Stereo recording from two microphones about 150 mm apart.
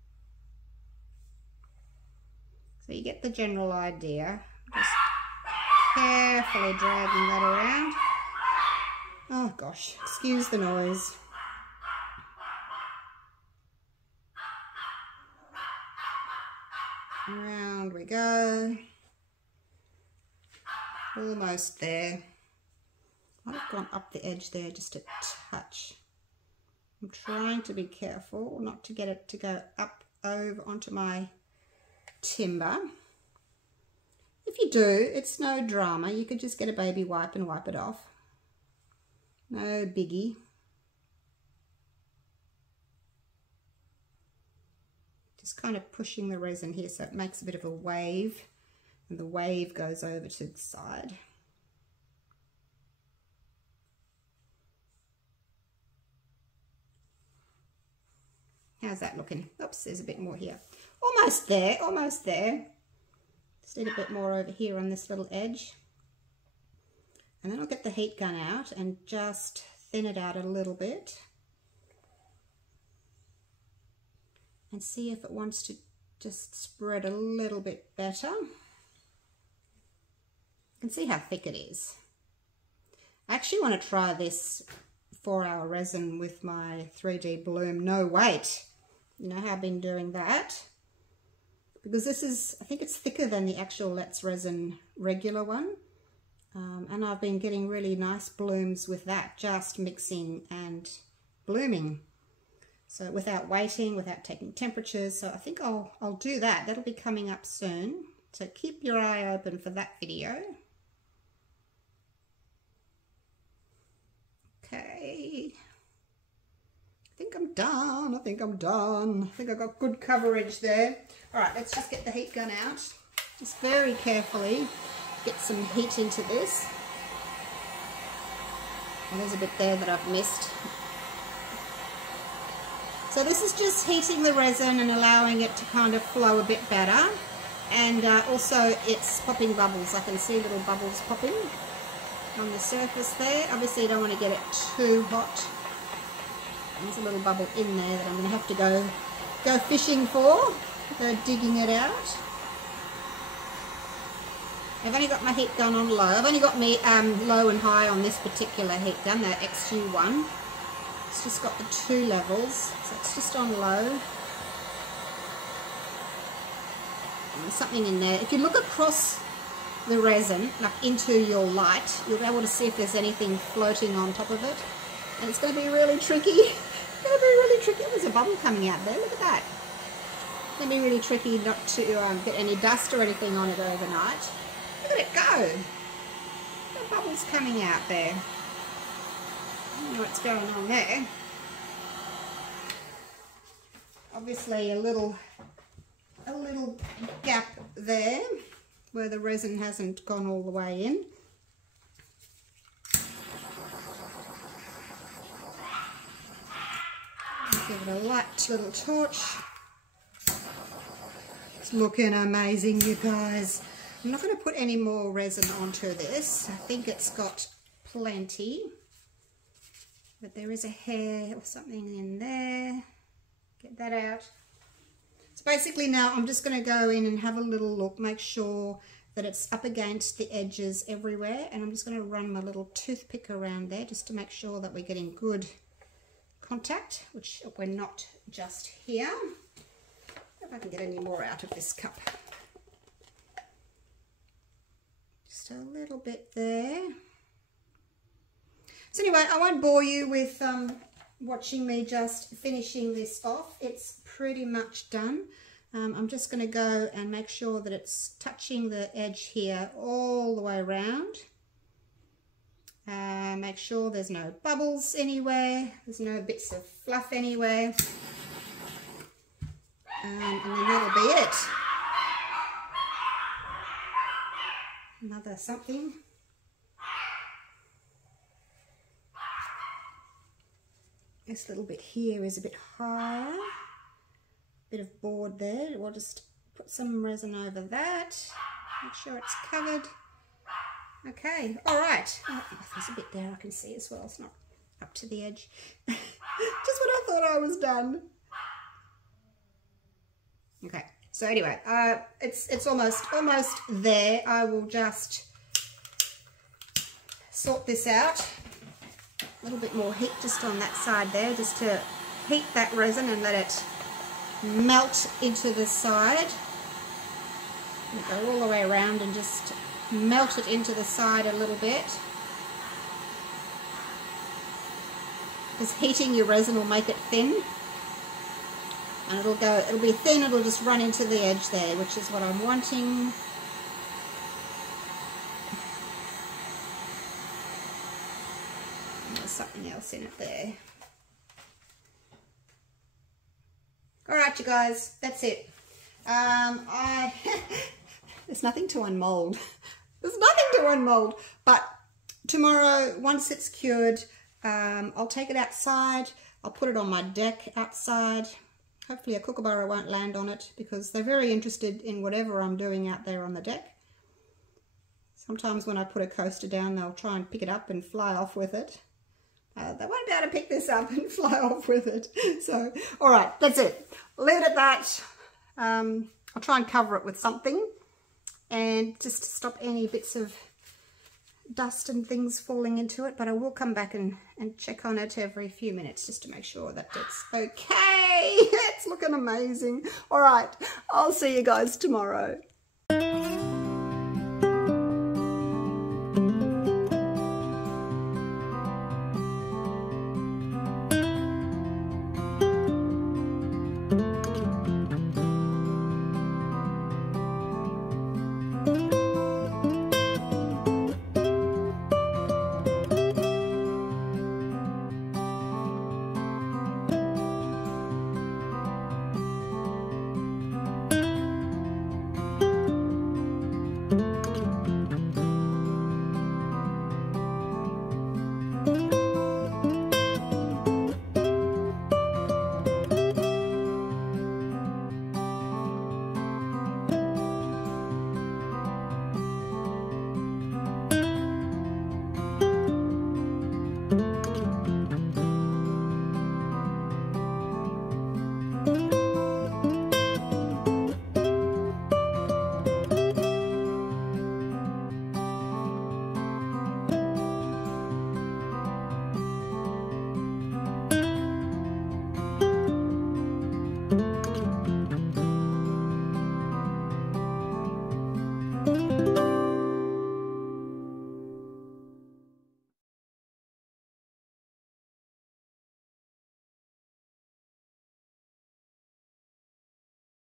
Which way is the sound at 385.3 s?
35° right (ahead or behind).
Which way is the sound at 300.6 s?
60° right (ahead or behind).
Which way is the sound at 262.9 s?
60° right (ahead or behind).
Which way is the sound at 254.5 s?
70° right (ahead or behind).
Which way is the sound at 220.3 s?
65° right (ahead or behind).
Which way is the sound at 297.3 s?
55° right (ahead or behind).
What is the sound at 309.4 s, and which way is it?
Speech, 35° right (ahead or behind).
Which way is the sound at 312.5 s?
15° right (ahead or behind).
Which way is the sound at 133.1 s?
40° right (ahead or behind).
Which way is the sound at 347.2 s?
65° right (ahead or behind).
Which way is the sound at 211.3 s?
20° right (ahead or behind).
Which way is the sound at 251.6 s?
90° right.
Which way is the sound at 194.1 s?
50° right (ahead or behind).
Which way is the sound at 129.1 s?
35° right (ahead or behind).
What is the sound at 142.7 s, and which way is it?
A woman's voice, 40° right (ahead or behind).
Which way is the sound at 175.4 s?
30° right (ahead or behind).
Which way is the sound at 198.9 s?
75° right (ahead or behind).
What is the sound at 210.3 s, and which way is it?
Vehicle, 40° right (ahead or behind).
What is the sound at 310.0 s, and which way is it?
A woman's voice, 15° right (ahead or behind).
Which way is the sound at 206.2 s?
45° right (ahead or behind).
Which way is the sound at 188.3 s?
40° right (ahead or behind).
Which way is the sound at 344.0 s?
85° right.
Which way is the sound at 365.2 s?
45° right (ahead or behind).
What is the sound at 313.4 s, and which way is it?
A woman's voice, 45° right (ahead or behind).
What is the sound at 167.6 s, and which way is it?
Speech, 35° right (ahead or behind).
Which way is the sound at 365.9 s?
45° right (ahead or behind).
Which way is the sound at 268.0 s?
35° right (ahead or behind).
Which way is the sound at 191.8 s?
40° right (ahead or behind).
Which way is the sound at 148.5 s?
35° right (ahead or behind).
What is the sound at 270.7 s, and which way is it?
Speech, 70° right (ahead or behind).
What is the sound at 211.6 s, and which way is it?
A woman's voice, 65° right (ahead or behind).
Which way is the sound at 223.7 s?
90° right.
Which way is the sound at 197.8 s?
65° right (ahead or behind).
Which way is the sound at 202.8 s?
45° right (ahead or behind).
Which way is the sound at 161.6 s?
40° right (ahead or behind).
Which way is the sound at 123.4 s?
45° right (ahead or behind).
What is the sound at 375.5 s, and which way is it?
A woman's voice, 10° left (ahead or behind).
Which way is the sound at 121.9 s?
60° right (ahead or behind).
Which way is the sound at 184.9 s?
65° right (ahead or behind).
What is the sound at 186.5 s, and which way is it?
A woman's voice, 55° right (ahead or behind).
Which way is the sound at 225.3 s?
90° right.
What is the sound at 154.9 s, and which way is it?
A woman's voice, 40° right (ahead or behind).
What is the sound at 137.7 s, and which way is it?
A woman's voice, 45° right (ahead or behind).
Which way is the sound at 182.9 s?
30° right (ahead or behind).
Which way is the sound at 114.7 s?
70° right (ahead or behind).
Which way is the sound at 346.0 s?
60° right (ahead or behind).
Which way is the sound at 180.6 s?
35° right (ahead or behind).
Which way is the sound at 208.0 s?
65° right (ahead or behind).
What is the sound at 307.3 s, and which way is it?
Speech, 85° right.